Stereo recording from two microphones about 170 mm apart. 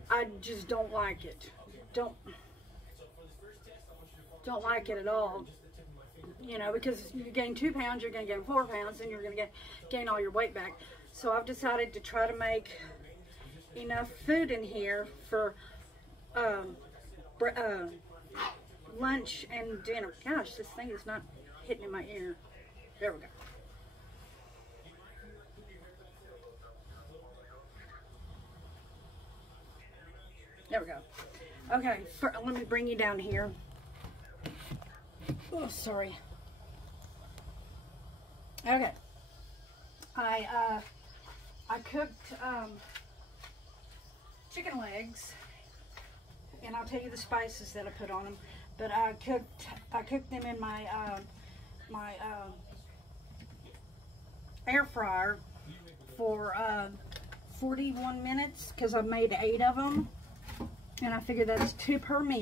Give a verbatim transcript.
I just don't like it. Don't, don't like it at all. You know, because you gain two pounds, you're going to gain four pounds, and you're going to gain all your weight back. So I've decided to try to make enough food in here for um, uh, lunch and dinner. Gosh, this thing is not hitting in my ear. There we go. There we go. Okay, for, let me bring you down here. Oh, sorry. Okay. I uh, I cooked um, chicken legs, and I'll tell you the spices that I put on them. But I cooked I cooked them in my uh, my uh, air fryer for uh, forty-one minutes because I made eight of them. And I figured that's two per meal.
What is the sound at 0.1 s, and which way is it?
A woman's voice, 10° left (ahead or behind).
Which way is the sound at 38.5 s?
30° left (ahead or behind).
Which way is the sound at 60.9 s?
15° left (ahead or behind).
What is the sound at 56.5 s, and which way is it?
A woman's voice, 15° left (ahead or behind).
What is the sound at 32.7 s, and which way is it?
Speech, 10° left (ahead or behind).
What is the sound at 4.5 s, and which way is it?
A woman's voice, 5° left (ahead or behind).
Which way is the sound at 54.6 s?
5° left (ahead or behind).